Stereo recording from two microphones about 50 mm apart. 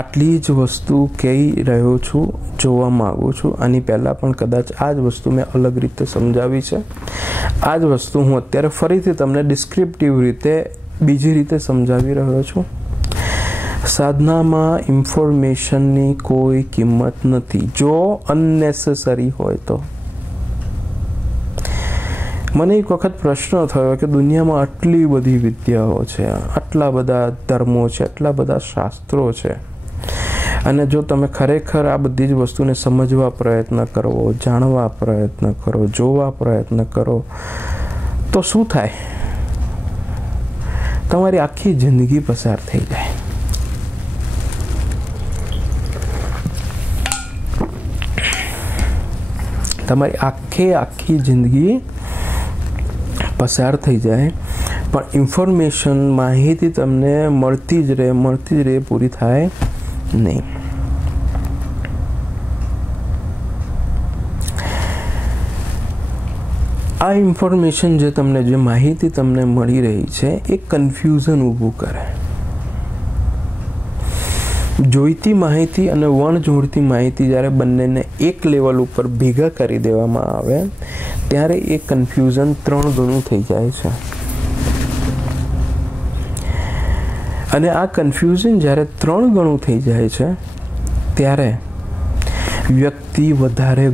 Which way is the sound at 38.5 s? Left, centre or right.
Right.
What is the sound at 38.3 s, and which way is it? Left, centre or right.
Speech, right.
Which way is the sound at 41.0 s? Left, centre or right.
Right.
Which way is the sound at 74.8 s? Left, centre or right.
Right.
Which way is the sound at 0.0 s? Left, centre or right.
Right.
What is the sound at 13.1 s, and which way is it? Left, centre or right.
Speech, right.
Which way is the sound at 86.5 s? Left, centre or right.
Right.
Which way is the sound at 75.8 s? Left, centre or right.
Right.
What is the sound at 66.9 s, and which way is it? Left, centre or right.
Speech, right.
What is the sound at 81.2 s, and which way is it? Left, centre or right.
Speech, right.